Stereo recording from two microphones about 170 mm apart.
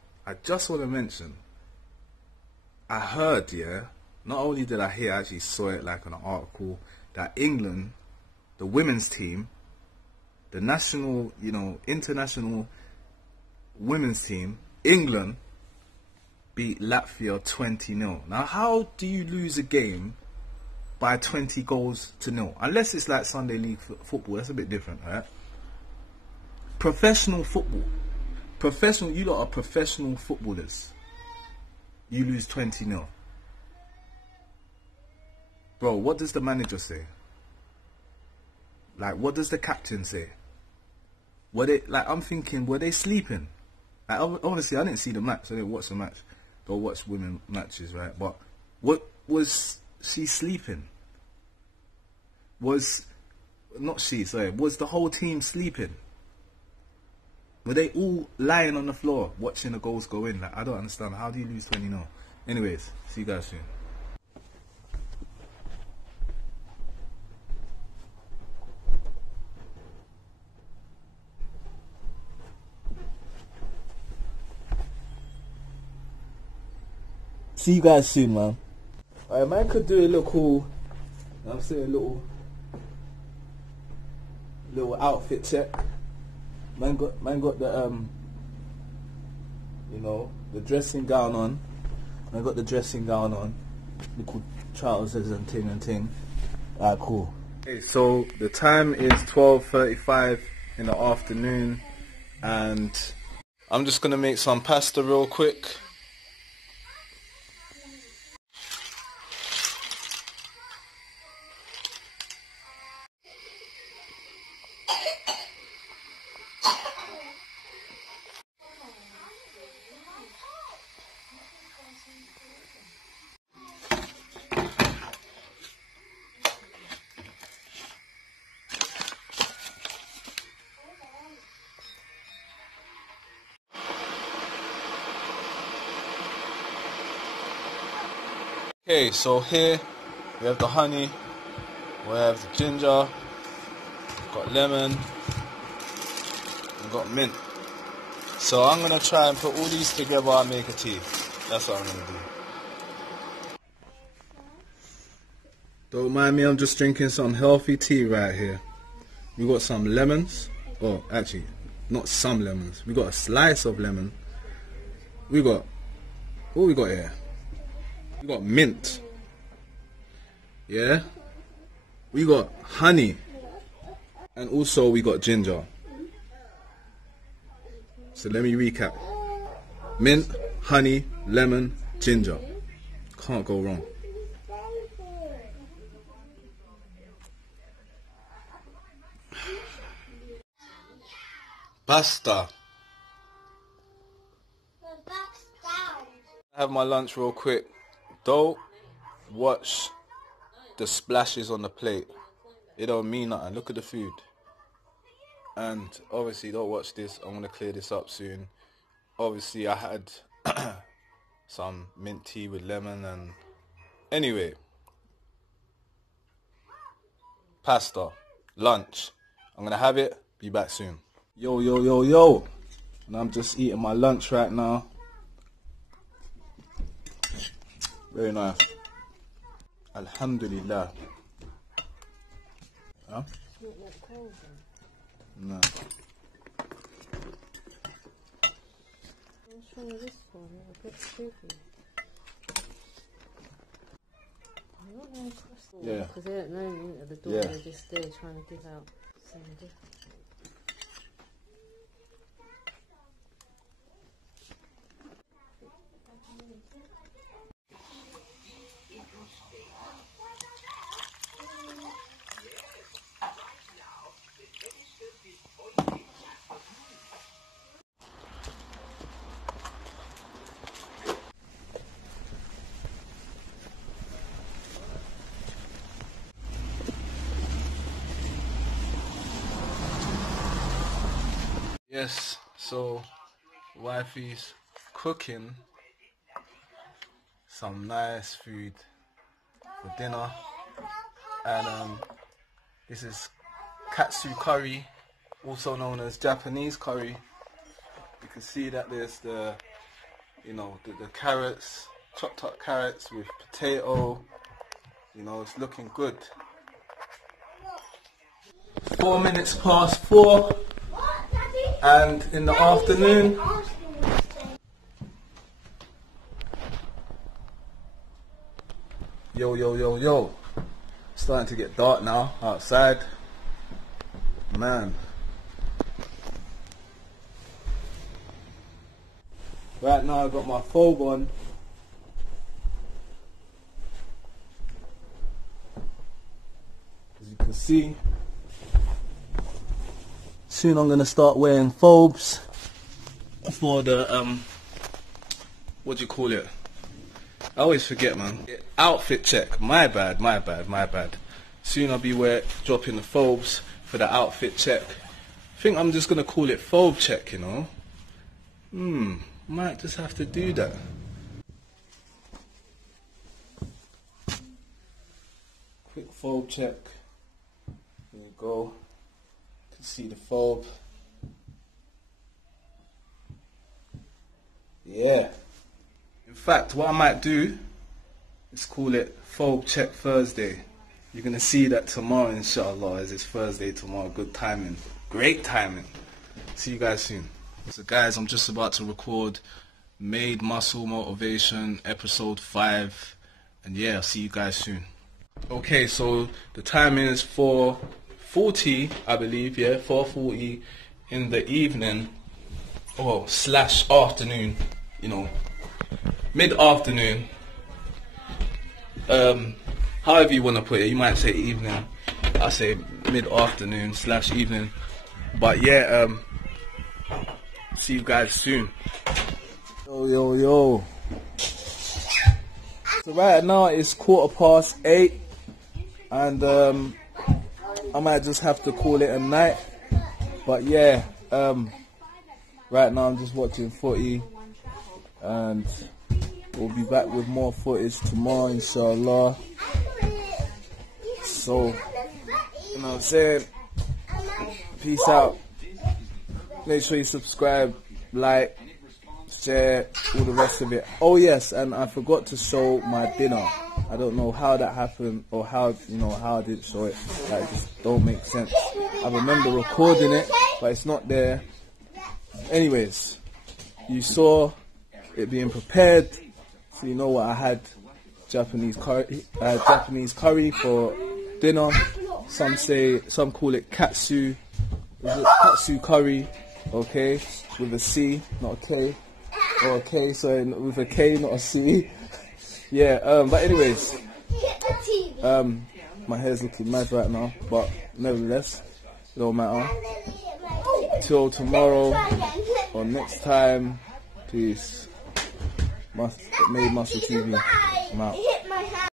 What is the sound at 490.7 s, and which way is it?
Children playing, centre (ahead or behind).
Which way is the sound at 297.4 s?
Centre (ahead or behind).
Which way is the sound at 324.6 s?
20° left (ahead or behind).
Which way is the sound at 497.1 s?
85° left.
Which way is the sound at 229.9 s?
Centre (ahead or behind).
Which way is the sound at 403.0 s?
Centre (ahead or behind).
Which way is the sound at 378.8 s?
5° left (ahead or behind).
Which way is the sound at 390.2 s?
5° left (ahead or behind).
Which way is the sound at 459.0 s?
15° right (ahead or behind).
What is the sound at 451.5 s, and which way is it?
A man's voice, 10° left (ahead or behind).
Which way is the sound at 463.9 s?
10° left (ahead or behind).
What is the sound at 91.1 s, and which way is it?
Speech, centre (ahead or behind).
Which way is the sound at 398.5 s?
15° left (ahead or behind).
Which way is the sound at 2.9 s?
25° left (ahead or behind).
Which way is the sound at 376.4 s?
5° left (ahead or behind).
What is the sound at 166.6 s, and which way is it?
Speech, 5° right (ahead or behind).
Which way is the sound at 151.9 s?
Centre (ahead or behind).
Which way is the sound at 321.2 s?
20° left (ahead or behind).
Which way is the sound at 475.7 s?
10° left (ahead or behind).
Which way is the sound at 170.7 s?
10° right (ahead or behind).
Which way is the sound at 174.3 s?
Centre (ahead or behind).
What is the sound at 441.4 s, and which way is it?
Speech, 15° left (ahead or behind).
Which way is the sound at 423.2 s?
15° left (ahead or behind).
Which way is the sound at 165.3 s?
15° right (ahead or behind).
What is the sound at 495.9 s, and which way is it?
Speech, 15° left (ahead or behind).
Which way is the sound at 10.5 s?
15° left (ahead or behind).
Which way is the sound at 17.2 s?
15° left (ahead or behind).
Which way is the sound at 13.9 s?
15° left (ahead or behind).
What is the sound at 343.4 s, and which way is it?
Speech, centre (ahead or behind).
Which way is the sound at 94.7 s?
Centre (ahead or behind).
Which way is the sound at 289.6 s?
Centre (ahead or behind).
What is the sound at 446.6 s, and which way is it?
Speech, 10° left (ahead or behind).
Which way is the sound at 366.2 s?
35° left (ahead or behind).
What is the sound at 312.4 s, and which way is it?
Speech, 20° left (ahead or behind).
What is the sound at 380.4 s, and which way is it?
Speech, 5° left (ahead or behind).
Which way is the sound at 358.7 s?
10° left (ahead or behind).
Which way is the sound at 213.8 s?
Centre (ahead or behind).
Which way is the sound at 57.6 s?
25° left (ahead or behind).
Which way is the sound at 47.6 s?
25° left (ahead or behind).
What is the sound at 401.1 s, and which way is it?
Speech, 10° left (ahead or behind).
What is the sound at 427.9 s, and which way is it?
Speech, 15° left (ahead or behind).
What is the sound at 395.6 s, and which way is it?
Speech, 20° left (ahead or behind).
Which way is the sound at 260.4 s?
Centre (ahead or behind).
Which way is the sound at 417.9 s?
10° left (ahead or behind).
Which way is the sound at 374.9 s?
40° left (ahead or behind).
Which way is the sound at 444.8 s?
10° left (ahead or behind).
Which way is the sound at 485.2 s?
10° left (ahead or behind).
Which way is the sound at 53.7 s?
20° left (ahead or behind).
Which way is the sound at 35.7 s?
25° left (ahead or behind).